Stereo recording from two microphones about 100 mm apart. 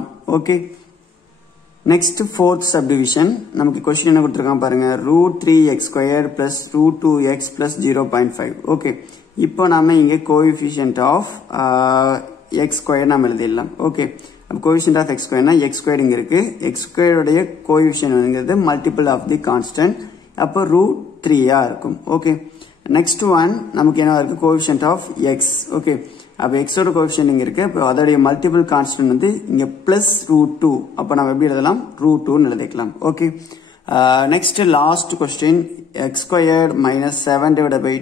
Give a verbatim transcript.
okay next fourth subdivision நமக்கு question என்ன கொடுத்திருக்காங்க பாருங்க root three x squared plus root two x plus zero point five okay இப்போ நாம இங்க coefficient of uh, x squared நாம எழுதிடலாம் ஓகே அப்ப coefficient of x squared னா x squared இங்க இருக்கு x squared உடைய coefficient வந்து multiple of the constant அப்ப root three ஆ இருக்கும் ஓகே next one நமக்கு என்ன இருக்கு coefficient of x ஓகே அப்ப x ஓட coefficient இங்க இருக்கு அப்ப அதோட multiple constant வந்து இங்க plus root two அப்ப நாம எப்படி எழுதலாம் root two ன்னு எழுதிக்கலாம் okay next last question x squared minus seven divided by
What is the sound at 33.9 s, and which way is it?
Speech, 50° left (ahead or behind).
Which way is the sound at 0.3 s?
40° left (ahead or behind).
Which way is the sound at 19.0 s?
40° left (ahead or behind).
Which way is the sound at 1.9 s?
40° left (ahead or behind).